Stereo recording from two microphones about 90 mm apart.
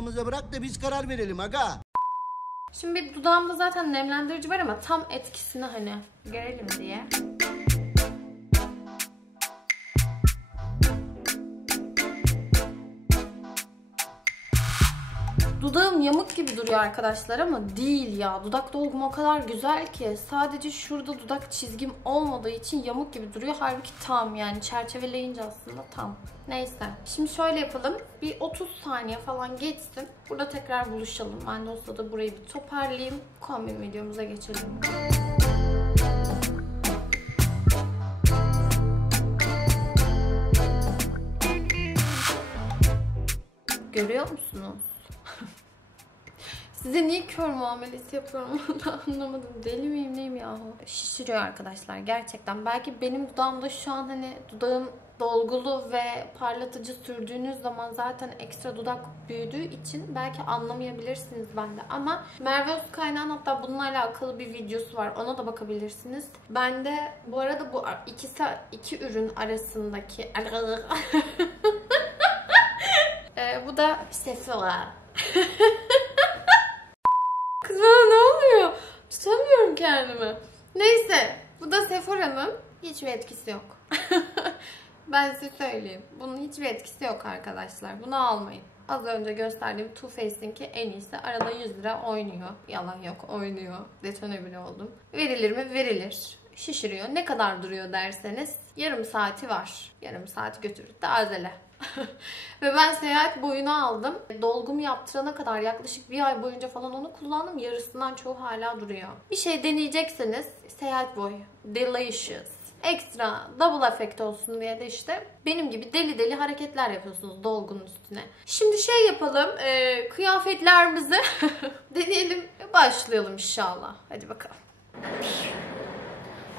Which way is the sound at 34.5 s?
Centre (ahead or behind).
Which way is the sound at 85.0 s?
10° right (ahead or behind).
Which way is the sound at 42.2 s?
Centre (ahead or behind).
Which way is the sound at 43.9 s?
15° right (ahead or behind).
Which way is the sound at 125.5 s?
20° left (ahead or behind).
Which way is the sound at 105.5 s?
15° right (ahead or behind).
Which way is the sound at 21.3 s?
10° right (ahead or behind).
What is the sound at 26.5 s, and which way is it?
A woman's voice, 10° right (ahead or behind).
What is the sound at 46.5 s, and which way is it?
A woman's voice, 5° right (ahead or behind).